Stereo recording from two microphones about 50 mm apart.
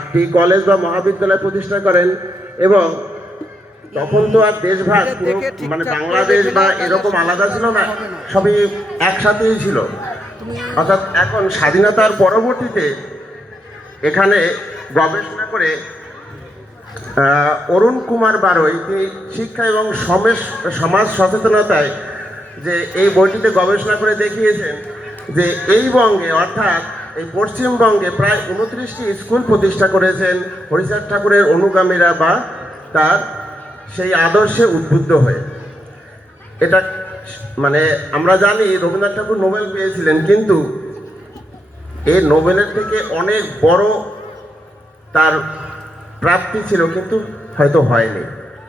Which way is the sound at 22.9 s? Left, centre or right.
Centre.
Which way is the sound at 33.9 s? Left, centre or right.
Left.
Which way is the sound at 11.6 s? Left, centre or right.
Centre.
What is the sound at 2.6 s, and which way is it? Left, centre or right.
A man's voice, right.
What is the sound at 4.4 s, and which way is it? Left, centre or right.
A man's voice, right.